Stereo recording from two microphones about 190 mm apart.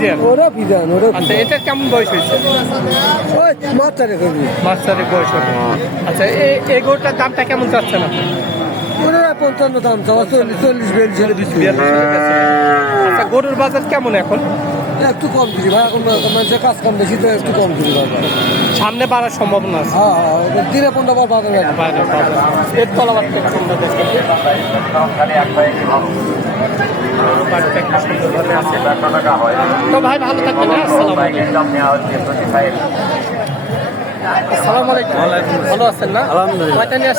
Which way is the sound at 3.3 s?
60° left (ahead or behind).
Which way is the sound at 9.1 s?
65° left (ahead or behind).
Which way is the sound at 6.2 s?
10° right (ahead or behind).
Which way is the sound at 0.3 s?
45° left (ahead or behind).